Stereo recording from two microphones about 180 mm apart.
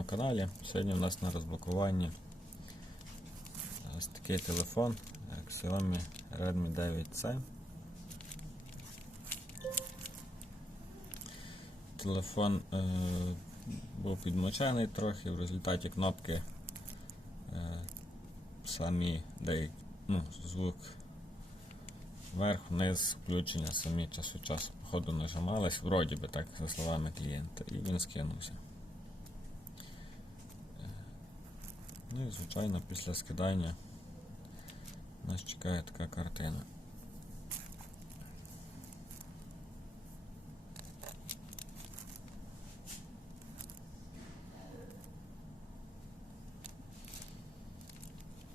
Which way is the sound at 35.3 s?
30° left (ahead or behind).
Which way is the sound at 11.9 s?
30° left (ahead or behind).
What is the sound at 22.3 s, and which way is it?
Speech, 30° left (ahead or behind).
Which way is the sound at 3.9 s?
20° left (ahead or behind).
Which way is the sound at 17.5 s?
30° left (ahead or behind).